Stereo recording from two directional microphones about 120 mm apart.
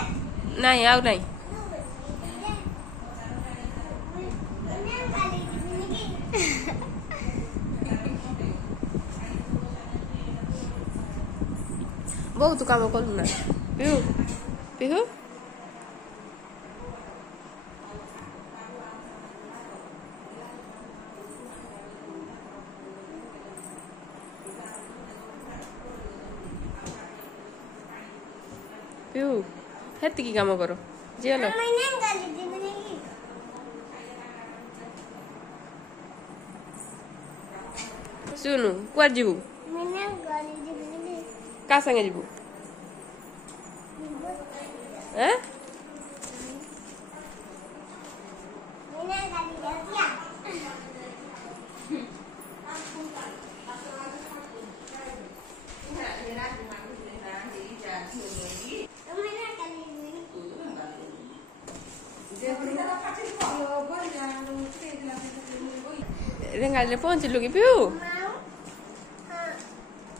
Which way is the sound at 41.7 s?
5° left (ahead or behind).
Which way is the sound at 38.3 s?
Centre (ahead or behind).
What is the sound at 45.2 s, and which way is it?
Speech, centre (ahead or behind).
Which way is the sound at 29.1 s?
5° left (ahead or behind).